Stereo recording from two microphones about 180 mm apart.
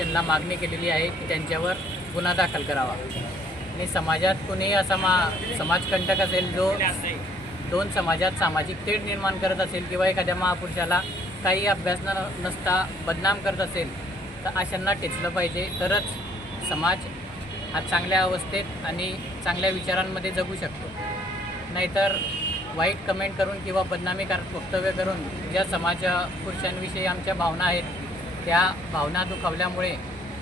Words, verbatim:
त्यांना मागणी केलेली आहे की त्यांच्यावर गुन्हा दाखल करावा आणि समाजात कोणी असा मा समाजकंटक असेल जो दोन समाजात सामाजिक तेढ निर्माण करत असेल किंवा एखाद्या महापुरुषाला काही अभ्यास न नसता बदनाम करत असेल तर अशांना टेचलं पाहिजे, तरच समाज हा चांगल्या अवस्थेत आणि चांगल्या विचारांमध्ये जगू शकतो। नाहीतर वाईट कमेंट करून किंवा बदनामी करत वक्तव्य करून ज्या समाज पुरुषांविषयी आमच्या भावना आहेत त्या भावना दुखावल्यामुळे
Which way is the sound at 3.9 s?
20° left (ahead or behind).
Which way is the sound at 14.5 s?
20° left (ahead or behind).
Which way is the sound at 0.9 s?
5° right (ahead or behind).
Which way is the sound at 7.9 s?
20° left (ahead or behind).